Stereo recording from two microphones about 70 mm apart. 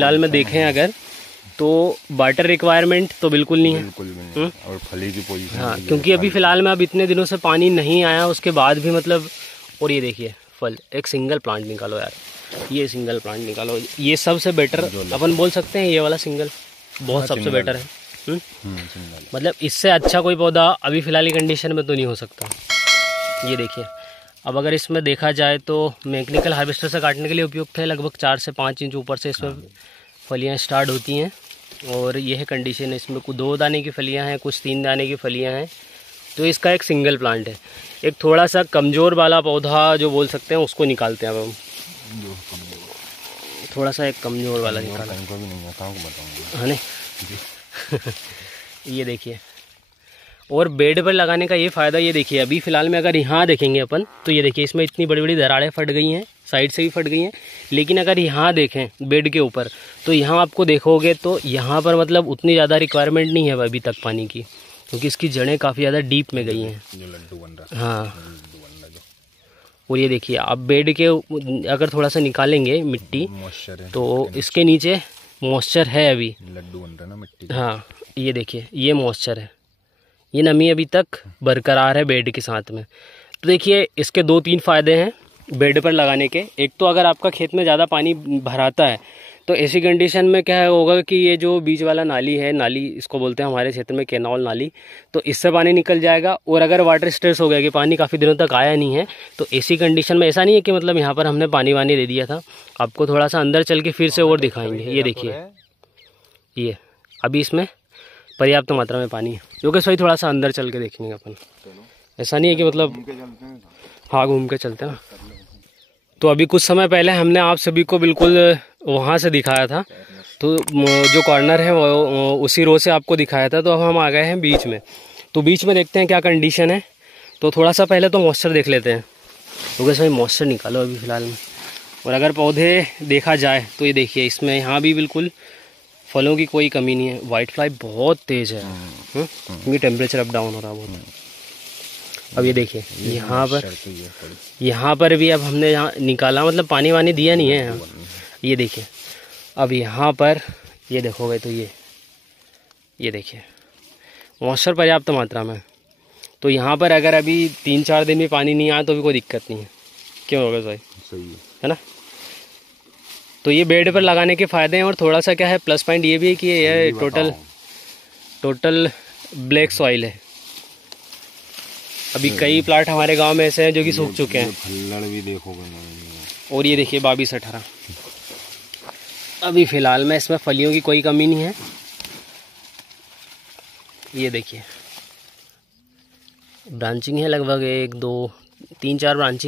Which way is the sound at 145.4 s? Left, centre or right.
Centre.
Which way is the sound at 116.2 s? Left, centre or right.
Centre.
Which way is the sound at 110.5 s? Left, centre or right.
Right.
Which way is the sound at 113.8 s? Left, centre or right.
Right.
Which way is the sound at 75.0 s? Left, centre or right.
Centre.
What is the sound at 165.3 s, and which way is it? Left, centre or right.
Speech, centre.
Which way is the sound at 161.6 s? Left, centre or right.
Right.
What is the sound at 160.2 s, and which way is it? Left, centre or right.
Speech, centre.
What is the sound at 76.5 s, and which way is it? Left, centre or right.
Speech, left.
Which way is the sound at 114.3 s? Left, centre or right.
Right.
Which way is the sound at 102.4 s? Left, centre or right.
Centre.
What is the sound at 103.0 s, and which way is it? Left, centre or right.
Speech, centre.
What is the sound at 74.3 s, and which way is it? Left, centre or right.
Speech, right.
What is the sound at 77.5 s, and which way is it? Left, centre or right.
Speech, centre.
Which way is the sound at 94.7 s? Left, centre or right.
Right.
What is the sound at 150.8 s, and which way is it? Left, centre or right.
Speech, right.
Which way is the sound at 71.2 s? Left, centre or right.
Centre.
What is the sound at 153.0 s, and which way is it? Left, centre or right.
Speech, centre.